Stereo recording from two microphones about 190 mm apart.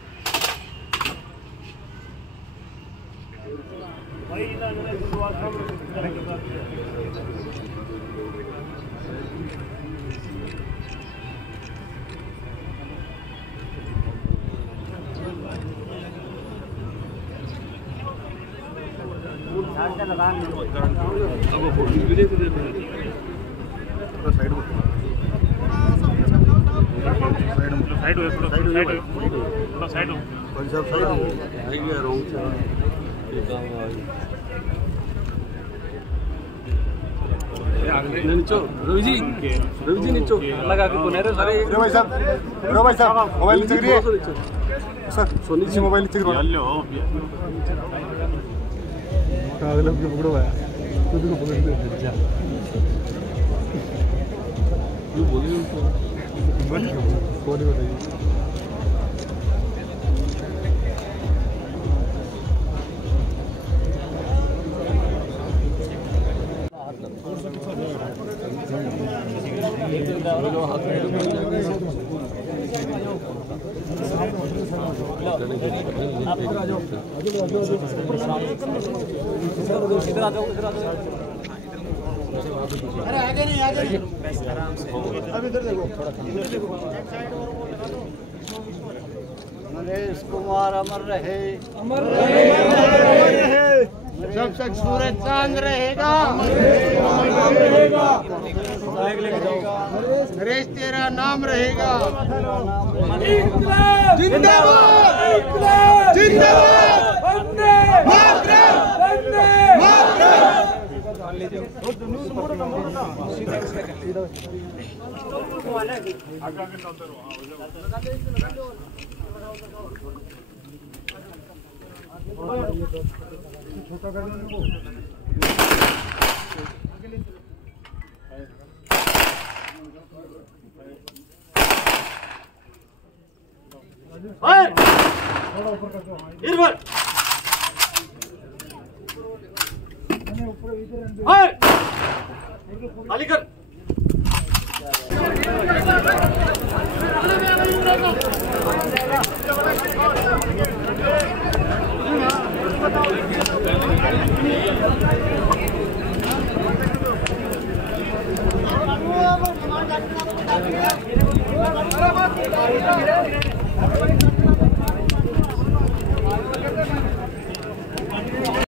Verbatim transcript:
रवि जी रवि जी नीचो लगा के पुनः रे भाई साहब रो भाई साहब मोबाइल चेक करिए sir Soni ji mobile check करो लो अगले को पकड़ो भाई तो को पकड़ दे जा ये बोलिए उनको बन कौन बताइए इधर आ जाओ इधर आ जाओ अरे आगे नहीं आगे नहीं आराम से अब इधर देखो इधर देखो नरेश कुमार अमर रहे अमर रहे जब तक सूरज चांद रहेगा रहेगा नरेश तेरा नाम रहेगा जिंदाबाद जिंदाबाद वंदे मातरम वंदे मातरम छोटा कर दो थोड़ा ऊपर कर दो इधर ऊपर इधर खाली कर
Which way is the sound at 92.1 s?
35° right (ahead or behind).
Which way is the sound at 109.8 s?
45° right (ahead or behind).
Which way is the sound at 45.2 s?
25° left (ahead or behind).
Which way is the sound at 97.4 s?
30° right (ahead or behind).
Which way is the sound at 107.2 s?
10° left (ahead or behind).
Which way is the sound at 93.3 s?
45° right (ahead or behind).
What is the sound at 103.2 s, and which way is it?
A man's voice, 10° left (ahead or behind).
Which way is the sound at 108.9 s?
15° left (ahead or behind).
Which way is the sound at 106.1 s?
50° right (ahead or behind).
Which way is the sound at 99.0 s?
5° right (ahead or behind).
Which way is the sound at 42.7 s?
25° left (ahead or behind).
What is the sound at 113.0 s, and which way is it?
A man's voice, 10° right (ahead or behind).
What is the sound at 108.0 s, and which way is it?
Battle cry, 50° right (ahead or behind).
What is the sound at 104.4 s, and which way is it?
A man's voice, 50° right (ahead or behind).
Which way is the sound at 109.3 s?
15° left (ahead or behind).